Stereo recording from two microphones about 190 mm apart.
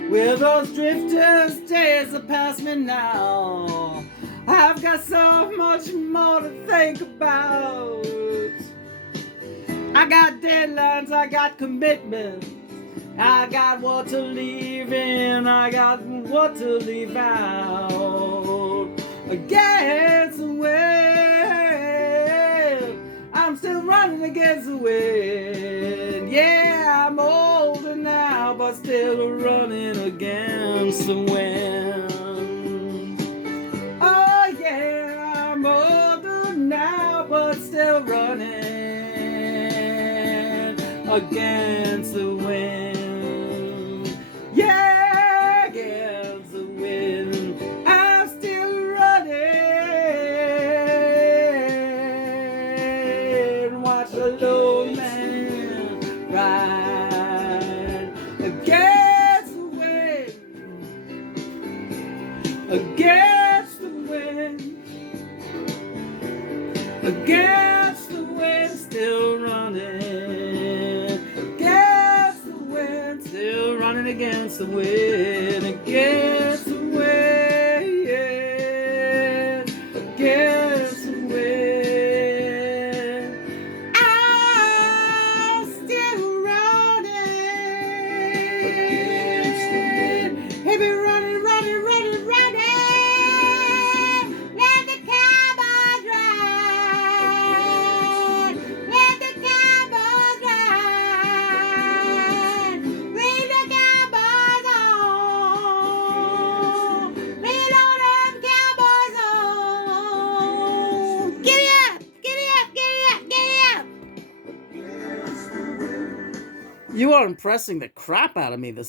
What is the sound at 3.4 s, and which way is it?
Music, 45° left (ahead or behind).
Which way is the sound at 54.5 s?
40° left (ahead or behind).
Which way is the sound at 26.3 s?
55° left (ahead or behind).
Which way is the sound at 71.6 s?
55° left (ahead or behind).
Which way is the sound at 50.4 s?
45° left (ahead or behind).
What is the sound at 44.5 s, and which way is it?
Music, 50° left (ahead or behind).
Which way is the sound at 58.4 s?
55° left (ahead or behind).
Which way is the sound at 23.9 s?
50° left (ahead or behind).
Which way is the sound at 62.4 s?
45° left (ahead or behind).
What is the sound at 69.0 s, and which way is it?
Music, 50° left (ahead or behind).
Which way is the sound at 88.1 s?
45° left (ahead or behind).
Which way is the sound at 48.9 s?
50° left (ahead or behind).